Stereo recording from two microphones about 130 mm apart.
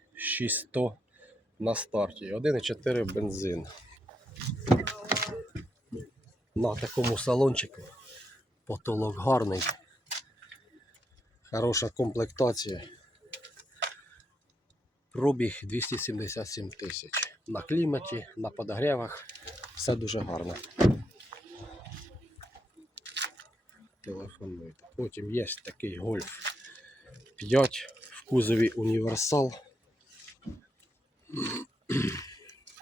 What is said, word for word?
шість сто на старті. один і чотири бензин. На такому салончику. Потолок гарний. Хороша комплектація. Пробіг двісті сімдесят сім тисяч. На кліматі, на подогрівах. Все дуже гарно. Телефонуйте. Потім є такий Гольф п'ять в кузові універсал.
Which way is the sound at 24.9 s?
20° left (ahead or behind).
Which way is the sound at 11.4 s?
25° left (ahead or behind).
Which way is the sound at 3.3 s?
25° left (ahead or behind).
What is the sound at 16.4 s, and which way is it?
Speech, 25° left (ahead or behind).